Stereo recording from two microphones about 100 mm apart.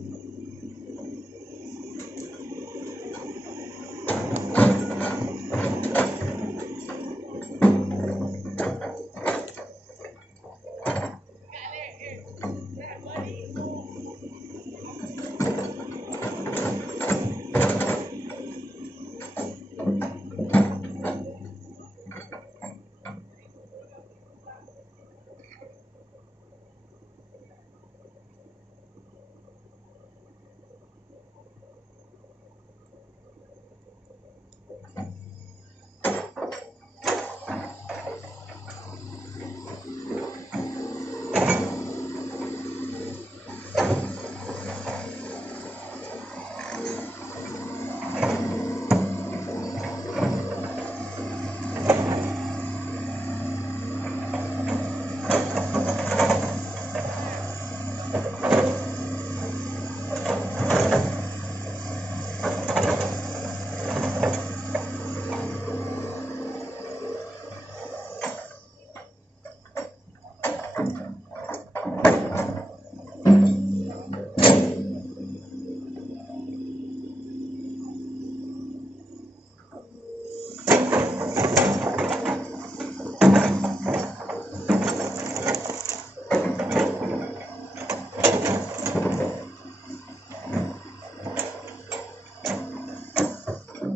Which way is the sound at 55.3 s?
10° right (ahead or behind).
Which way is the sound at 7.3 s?
15° left (ahead or behind).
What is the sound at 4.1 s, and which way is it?
Music, 20° left (ahead or behind).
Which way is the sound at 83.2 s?
10° right (ahead or behind).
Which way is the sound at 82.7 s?
10° left (ahead or behind).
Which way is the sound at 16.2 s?
20° left (ahead or behind).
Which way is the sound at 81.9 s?
5° right (ahead or behind).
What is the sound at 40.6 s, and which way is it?
Music, 35° left (ahead or behind).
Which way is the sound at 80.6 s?
20° right (ahead or behind).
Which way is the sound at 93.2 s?
15° left (ahead or behind).